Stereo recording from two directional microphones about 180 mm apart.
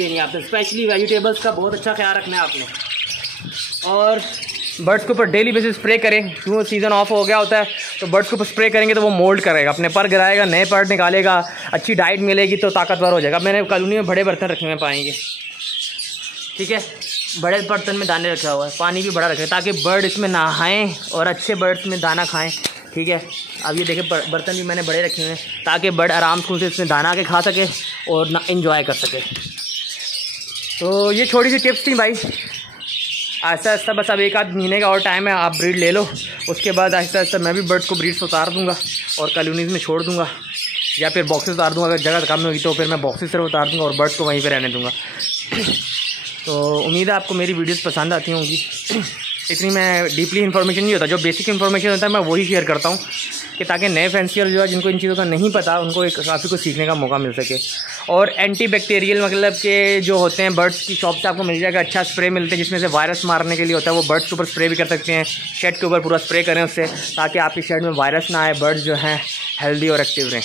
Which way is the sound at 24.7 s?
30° right (ahead or behind).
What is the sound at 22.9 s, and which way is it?
Speech, 20° left (ahead or behind).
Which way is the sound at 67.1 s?
10° left (ahead or behind).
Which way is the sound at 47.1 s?
15° right (ahead or behind).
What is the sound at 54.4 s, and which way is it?
Speech, 30° right (ahead or behind).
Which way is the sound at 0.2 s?
45° right (ahead or behind).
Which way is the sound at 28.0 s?
30° left (ahead or behind).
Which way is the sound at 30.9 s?
20° left (ahead or behind).